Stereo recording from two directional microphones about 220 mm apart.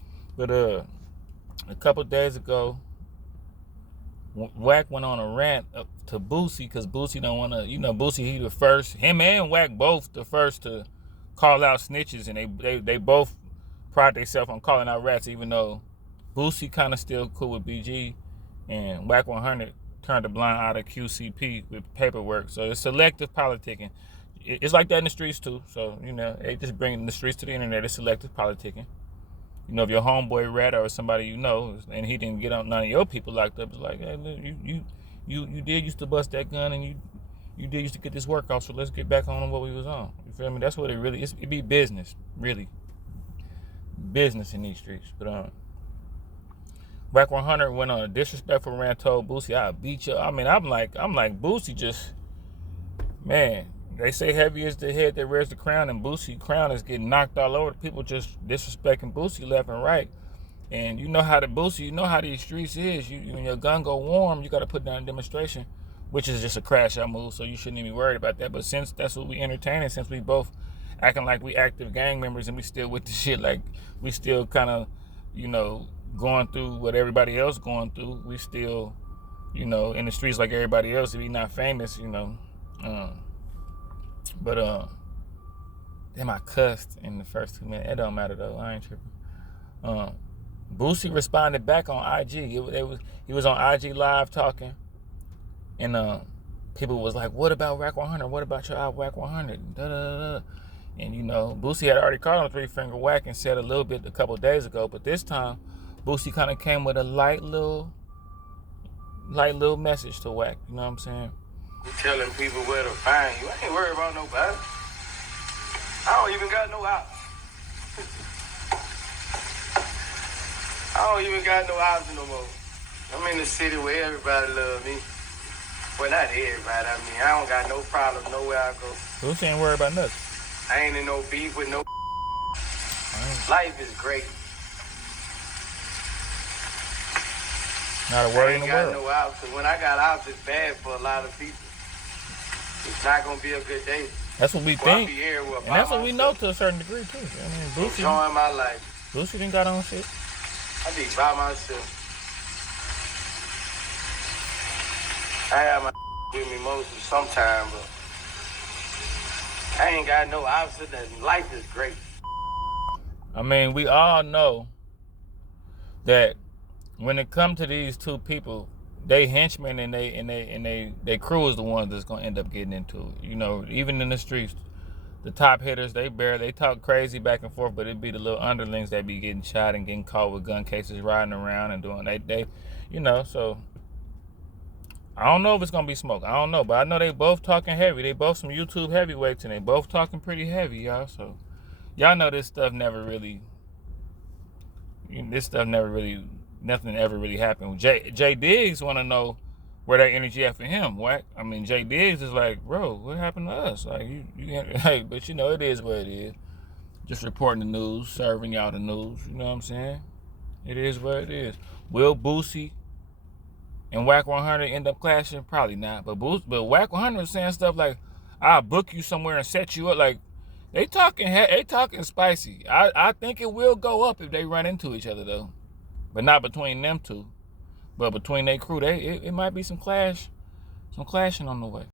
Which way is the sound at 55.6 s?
15° left (ahead or behind).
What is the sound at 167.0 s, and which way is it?
Speech, 10° left (ahead or behind).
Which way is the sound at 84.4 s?
15° left (ahead or behind).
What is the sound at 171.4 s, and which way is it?
Speech, 15° left (ahead or behind).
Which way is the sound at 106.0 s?
15° left (ahead or behind).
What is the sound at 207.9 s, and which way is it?
Speech, 15° left (ahead or behind).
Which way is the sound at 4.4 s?
10° left (ahead or behind).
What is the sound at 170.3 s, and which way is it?
Speech, 15° right (ahead or behind).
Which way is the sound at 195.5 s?
10° left (ahead or behind).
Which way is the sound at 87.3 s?
15° left (ahead or behind).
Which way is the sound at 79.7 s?
10° left (ahead or behind).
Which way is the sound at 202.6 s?
10° left (ahead or behind).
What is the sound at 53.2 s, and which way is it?
Speech, 15° left (ahead or behind).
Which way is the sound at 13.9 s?
10° left (ahead or behind).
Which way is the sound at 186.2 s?
15° left (ahead or behind).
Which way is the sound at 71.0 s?
10° left (ahead or behind).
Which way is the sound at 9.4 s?
15° left (ahead or behind).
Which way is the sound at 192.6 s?
10° left (ahead or behind).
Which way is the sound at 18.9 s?
15° left (ahead or behind).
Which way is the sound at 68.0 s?
10° left (ahead or behind).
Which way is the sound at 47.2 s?
15° left (ahead or behind).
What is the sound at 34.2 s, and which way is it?
A man's voice, 20° right (ahead or behind).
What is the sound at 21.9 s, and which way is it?
Speech, 15° left (ahead or behind).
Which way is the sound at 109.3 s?
10° left (ahead or behind).